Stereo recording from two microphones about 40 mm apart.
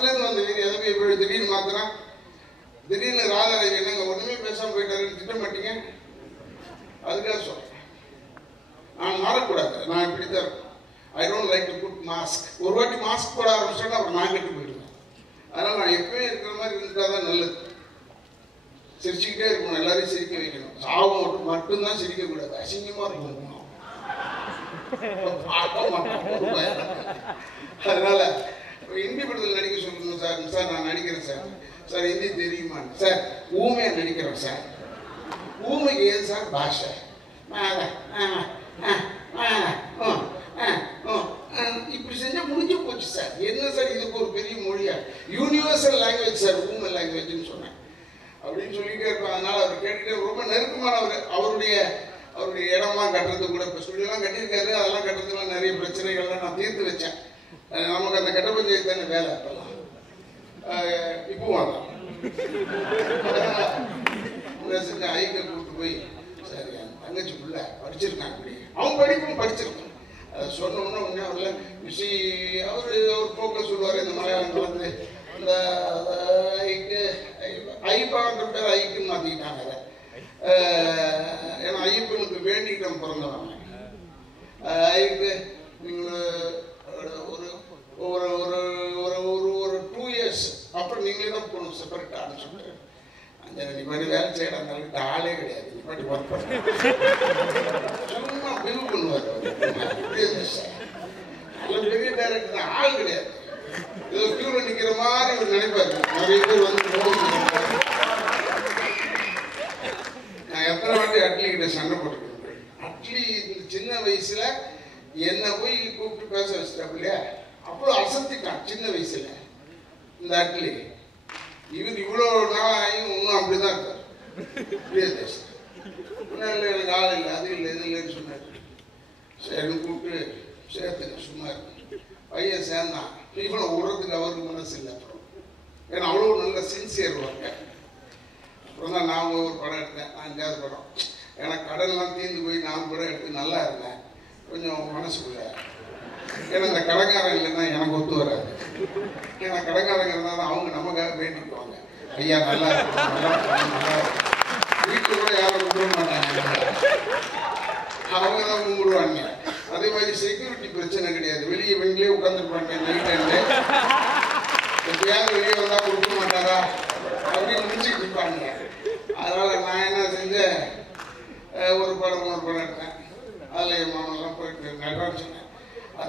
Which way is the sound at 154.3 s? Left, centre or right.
Centre.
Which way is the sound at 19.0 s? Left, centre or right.
Left.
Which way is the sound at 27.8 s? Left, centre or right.
Centre.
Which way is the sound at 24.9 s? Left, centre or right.
Left.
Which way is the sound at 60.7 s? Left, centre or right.
Centre.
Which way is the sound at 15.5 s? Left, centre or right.
Left.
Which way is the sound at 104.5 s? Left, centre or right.
Left.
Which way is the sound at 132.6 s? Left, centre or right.
Centre.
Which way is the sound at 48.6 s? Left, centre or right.
Centre.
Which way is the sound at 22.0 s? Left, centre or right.
Centre.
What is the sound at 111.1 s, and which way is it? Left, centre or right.
A man's voice, centre.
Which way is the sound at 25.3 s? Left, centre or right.
Centre.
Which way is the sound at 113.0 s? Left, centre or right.
Centre.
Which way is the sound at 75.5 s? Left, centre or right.
Centre.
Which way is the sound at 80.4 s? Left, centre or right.
Centre.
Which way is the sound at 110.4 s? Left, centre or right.
Left.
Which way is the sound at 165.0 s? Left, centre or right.
Left.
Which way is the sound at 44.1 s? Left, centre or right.
Centre.